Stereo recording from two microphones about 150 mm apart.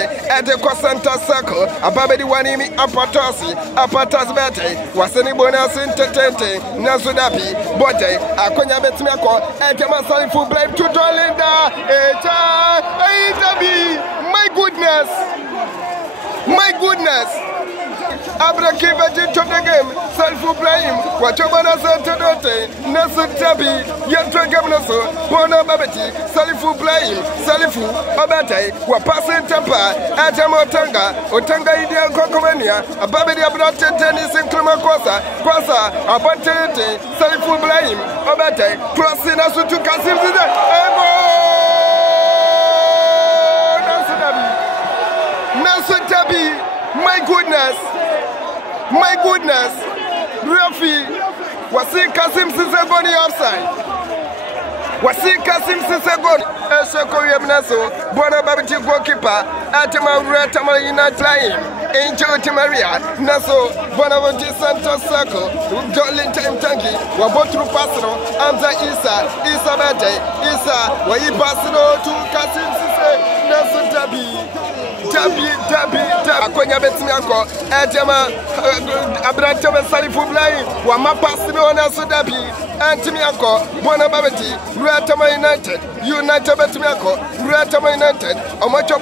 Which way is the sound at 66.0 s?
10° right (ahead or behind).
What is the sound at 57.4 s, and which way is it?
Speech, 10° right (ahead or behind).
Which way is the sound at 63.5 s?
5° right (ahead or behind).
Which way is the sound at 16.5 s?
30° right (ahead or behind).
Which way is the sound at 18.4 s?
25° right (ahead or behind).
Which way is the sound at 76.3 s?
5° left (ahead or behind).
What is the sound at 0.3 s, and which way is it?
A man's voice, 25° right (ahead or behind).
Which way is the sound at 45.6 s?
30° right (ahead or behind).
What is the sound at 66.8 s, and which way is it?
A man's voice, 10° right (ahead or behind).